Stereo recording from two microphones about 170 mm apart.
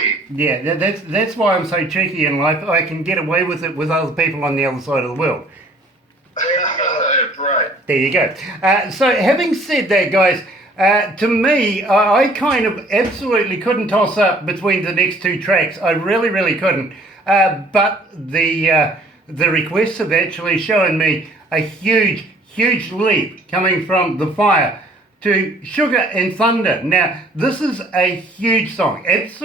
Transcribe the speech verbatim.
Yeah, that, that's that's why I'm so cheeky in life. I can get away with it with other people on the other side of the world. That's right. There you go. Uh, so having said that, guys, uh, to me, I, I kind of absolutely couldn't toss up between the next two tracks. I really, really couldn't. Uh, but the uh, the requests have actually shown me a huge, huge leap coming from The Fire to Sugar and Thunder. Now, this is a huge song. Absolutely.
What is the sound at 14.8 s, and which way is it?
Speech, 5° left (ahead or behind).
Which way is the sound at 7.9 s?
5° right (ahead or behind).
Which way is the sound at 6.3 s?
45° left (ahead or behind).